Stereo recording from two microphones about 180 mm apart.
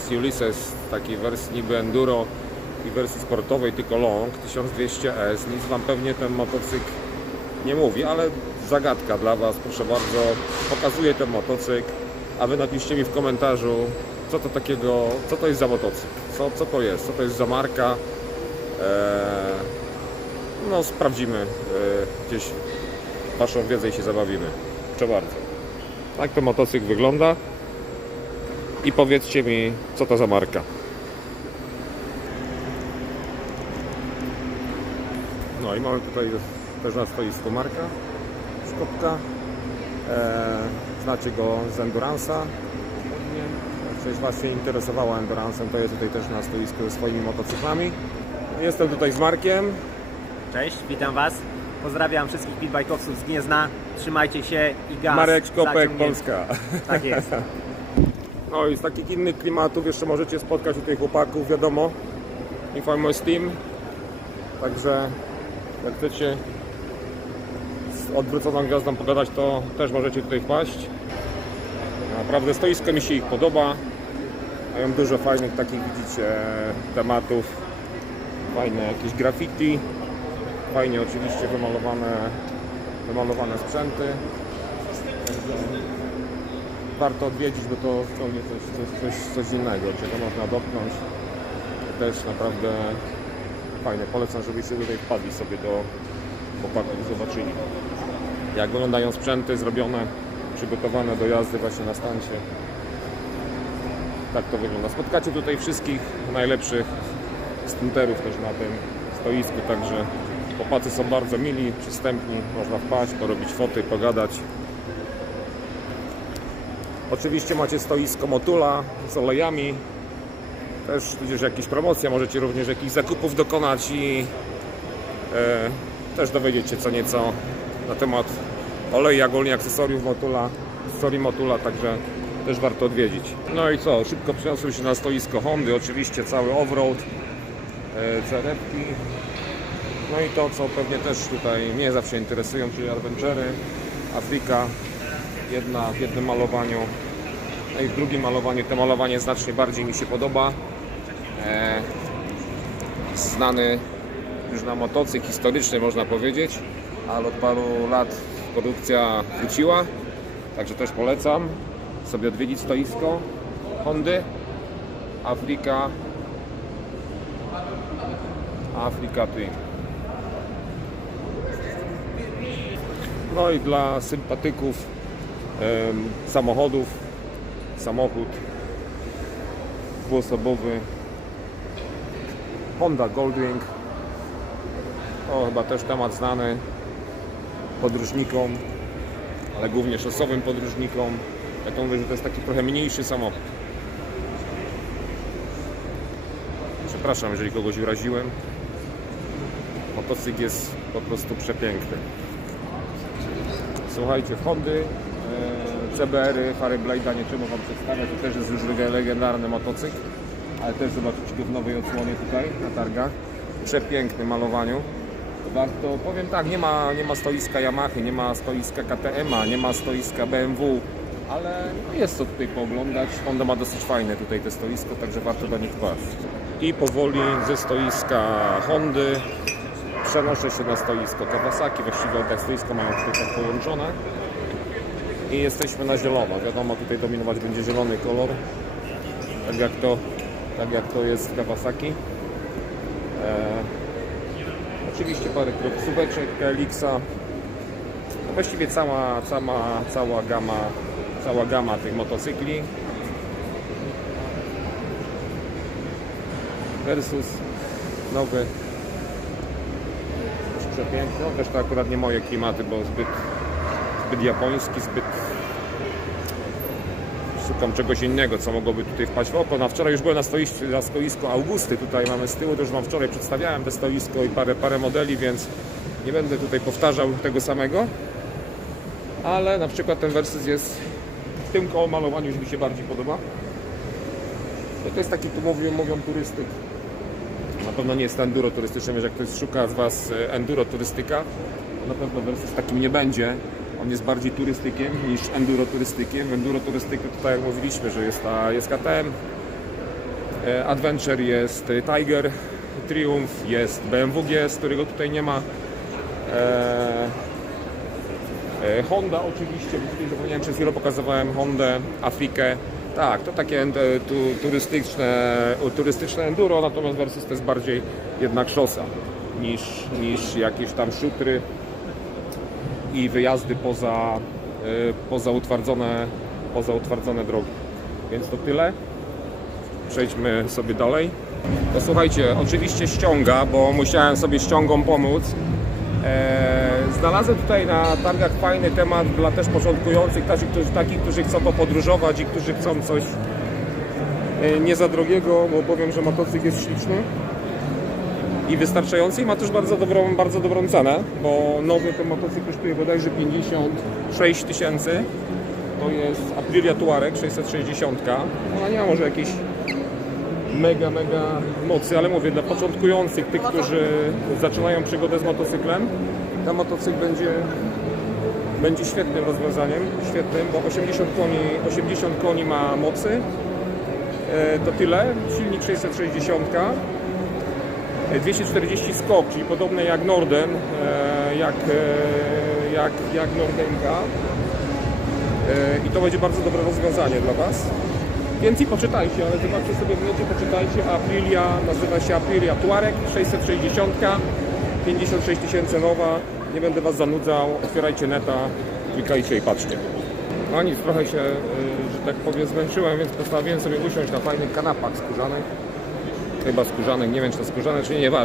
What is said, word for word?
Ulysses w takiej wersji niby enduro i wersji sportowej, tylko long, tysiąc dwieście S. Nic Wam pewnie ten motocykl nie mówi, ale zagadka dla Was, proszę bardzo. Pokazuję ten motocykl, a Wy napiszcie mi w komentarzu, co to takiego, co to jest za motocykl, co, co to jest, co to jest za marka. Eee, no sprawdzimy eee, gdzieś Waszą wiedzę i się zabawimy. Proszę bardzo. Tak ten motocykl wygląda i powiedzcie mi, co to za marka. No i mamy tutaj jest też na stoisku marka Szkoda. Eee, znacie go z Endurance'a. Jak ktoś z Was się interesowało Endurance'em, to jest tutaj też na stoisku ze swoimi motocyklami. Jestem tutaj z Markiem. Cześć, witam Was. Pozdrawiam wszystkich pitbike'owców z Gniezna. Trzymajcie się i gaz. Marek Szkopek, Polska. Tak jest. No i z takich innych klimatów jeszcze możecie spotkać u tych chłopaków, wiadomo, Infamous Team. Także jak chcecie z odwróconą gwiazdą pogadać, to też możecie tutaj wpaść. Naprawdę stoisko mi się ich podoba. Mają dużo fajnych takich, widzicie, tematów. Fajne jakieś graffiti. Fajnie oczywiście wymalowane, wymalowane sprzęty. Warto odwiedzić, bo to zupełnie coś, coś, coś, coś innego, czego można dotknąć. To też naprawdę fajne. Polecam, żebyście tutaj wpadli sobie do chłopaków i zobaczyli, jak wyglądają sprzęty zrobione, przygotowane do jazdy właśnie na stancie. Tak to wygląda. Spotkacie tutaj wszystkich najlepszych stunterów też na tym stoisku, także chłopacy są bardzo mili, przystępni, można wpaść, porobić foty, pogadać. Oczywiście macie stoisko Motula z olejami, też tudzież jakieś promocje, możecie również jakichś zakupów dokonać i e, też dowiedzieć się co nieco na temat olei, ogólnie akcesoriów Motula, akcesorii Motula, także też warto odwiedzić. No i co, szybko przeniosłem się na stoisko Hondy, oczywiście cały offroad, e, C R F-ki, no i to co pewnie też tutaj mnie zawsze interesują, czyli Adventury, Afrika, jedna w jednym malowaniu, no i w drugim malowaniu to malowanie znacznie bardziej mi się podoba. E, znany już na motocykl historyczny można powiedzieć, ale od paru lat produkcja wróciła, także też polecam sobie odwiedzić stoisko Hondy. Afrika Afrika Team. No i dla sympatyków em, samochodów, samochód dwuosobowy Honda Goldwing. To chyba też temat znany podróżnikom, ale głównie szosowym podróżnikom. Ja to mówię, że to jest taki trochę mniejszy samochód. Przepraszam, jeżeli kogoś uraziłem. Motocykl jest po prostu przepiękny. Słuchajcie, w Hondy C B R-y, Fary Blade'a nie trzeba Wam przedstawiać, to też jest już legendarny motocykl, ale też zobaczycie go w nowej odsłonie tutaj na targach. przepięknym malowaniu. Warto, powiem tak, nie ma, nie ma stoiska Yamahy, nie ma stoiska K T M a, nie ma stoiska B M W, ale no jest co tutaj pooglądać. Honda ma dosyć fajne tutaj te stoisko, także warto do nich paść. I powoli ze stoiska Hondy przenoszę się na stoisko Kawasaki, właściwie te stoisko mają tutaj tak połączone. I jesteśmy na zielono, wiadomo, tutaj dominować będzie zielony kolor, tak jak to, tak jak to jest w Kawasaki. E, oczywiście parę kroksóweczek K L X a, no właściwie cała, cała, cała gama, cała gama tych motocykli versus nowy, przepiękny, no też to akurat nie moje klimaty, bo zbyt zbyt japoński, zbyt szukam czegoś innego, co mogłoby tutaj wpaść w oko. Na wczoraj już byłem na stoisku, na stoisku Augusty, tutaj mamy z tyłu, to już wam wczoraj przedstawiałem to stoisko i parę, parę modeli, więc nie będę tutaj powtarzał tego samego, ale na przykład ten Versys jest w tym koło malowaniu już mi się bardziej podoba. No to jest taki, tu mówią, mówią turystyk. Na pewno nie jest to enduro turystyczne, jak ktoś szuka z was enduro turystyka, to na pewno Versys takim nie będzie. On jest bardziej turystykiem niż enduro turystykiem. Enduro turystykę tutaj jak mówiliśmy, że jest, ta, jest K T M, Adventure jest Tiger, Triumph jest B M W G S, którego tutaj nie ma. Honda oczywiście, bo tutaj zapomniałem, przed chwilą pokazywałem Hondę, Afrikę. Tak, to takie tu, turystyczne, turystyczne enduro, natomiast Versys to jest bardziej jednak szosa niż, niż jakieś tam szutry i wyjazdy poza, poza, utwardzone, poza utwardzone drogi. Więc to tyle. Przejdźmy sobie dalej. To słuchajcie, oczywiście ściąga, bo musiałem sobie ściągom pomóc. Eee, znalazłem tutaj na targach fajny temat dla też początkujących, takich, takich, którzy chcą popodróżować i którzy chcą coś e, nie za drogiego, bo powiem, że motocykl jest śliczny i wystarczający i ma też bardzo dobrą, bardzo dobrą cenę, bo nowy ten motocykl kosztuje bodajże pięćdziesiąt sześć tysięcy. To jest Aprilia Touareg sześćset sześćdziesiąt. Ona nie ma może jakiejś mega, mega mocy, ale mówię, dla początkujących, tych, którzy zaczynają przygodę z motocyklem, ten motocykl będzie, będzie świetnym rozwiązaniem, świetnym, bo osiemdziesiąt koni, osiemdziesiąt koni ma mocy, e, to tyle, silnik sześćset sześćdziesiąt, dwieście czterdzieści skok, czyli podobne jak Norden, e, jak, e, jak, jak Nordenka, e, i to będzie bardzo dobre rozwiązanie dla Was. Więcej poczytajcie, ale zobaczcie sobie w necie, poczytajcie. Aprilia, nazywa się Aprilia Touareg sześćset sześćdziesiąt, pięćdziesiąt sześć tysięcy nowa. Nie będę Was zanudzał, otwierajcie neta, klikajcie i patrzcie. No nic, trochę się, że tak powiem, zmęczyłem, więc postanowiłem sobie usiąść na fajnych kanapach skórzanych. Chyba skórzanych, nie wiem czy to skórzane, czy nie, nieważne.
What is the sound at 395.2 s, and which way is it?
Speech, 5° right (ahead or behind).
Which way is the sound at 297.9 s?
10° right (ahead or behind).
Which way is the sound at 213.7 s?
20° right (ahead or behind).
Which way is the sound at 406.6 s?
10° right (ahead or behind).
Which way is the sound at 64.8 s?
20° right (ahead or behind).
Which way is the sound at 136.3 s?
15° right (ahead or behind).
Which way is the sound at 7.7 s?
5° right (ahead or behind).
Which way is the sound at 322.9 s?
5° right (ahead or behind).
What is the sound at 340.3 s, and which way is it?
Speech, 10° right (ahead or behind).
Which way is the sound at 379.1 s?
10° right (ahead or behind).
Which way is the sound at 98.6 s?
10° right (ahead or behind).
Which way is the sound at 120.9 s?
15° right (ahead or behind).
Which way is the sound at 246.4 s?
15° right (ahead or behind).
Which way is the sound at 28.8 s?
Centre (ahead or behind).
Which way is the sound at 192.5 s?
25° right (ahead or behind).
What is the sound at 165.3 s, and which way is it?
Speech, centre (ahead or behind).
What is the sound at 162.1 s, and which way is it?
Speech, 5° right (ahead or behind).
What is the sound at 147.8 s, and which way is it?
Speech, 10° right (ahead or behind).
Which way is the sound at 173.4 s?
10° right (ahead or behind).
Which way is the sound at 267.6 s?
10° right (ahead or behind).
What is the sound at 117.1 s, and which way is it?
Speech, 15° right (ahead or behind).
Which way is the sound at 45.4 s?
15° right (ahead or behind).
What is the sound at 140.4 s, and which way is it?
Speech, 15° right (ahead or behind).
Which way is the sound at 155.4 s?
25° right (ahead or behind).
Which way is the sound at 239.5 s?
15° right (ahead or behind).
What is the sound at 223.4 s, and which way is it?
Speech, 10° right (ahead or behind).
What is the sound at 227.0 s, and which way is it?
Speech, centre (ahead or behind).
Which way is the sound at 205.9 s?
15° right (ahead or behind).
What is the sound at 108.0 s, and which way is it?
Speech, centre (ahead or behind).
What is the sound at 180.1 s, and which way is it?
Speech, centre (ahead or behind).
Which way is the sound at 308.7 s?
5° right (ahead or behind).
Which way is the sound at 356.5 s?
5° right (ahead or behind).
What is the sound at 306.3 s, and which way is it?
A man's voice, 15° right (ahead or behind).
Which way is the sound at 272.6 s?
15° right (ahead or behind).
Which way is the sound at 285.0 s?
20° right (ahead or behind).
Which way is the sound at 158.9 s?
25° right (ahead or behind).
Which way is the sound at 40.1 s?
15° right (ahead or behind).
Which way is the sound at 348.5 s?
Centre (ahead or behind).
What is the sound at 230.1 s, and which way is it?
Speech, 15° right (ahead or behind).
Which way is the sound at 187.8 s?
20° right (ahead or behind).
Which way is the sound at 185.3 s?
25° right (ahead or behind).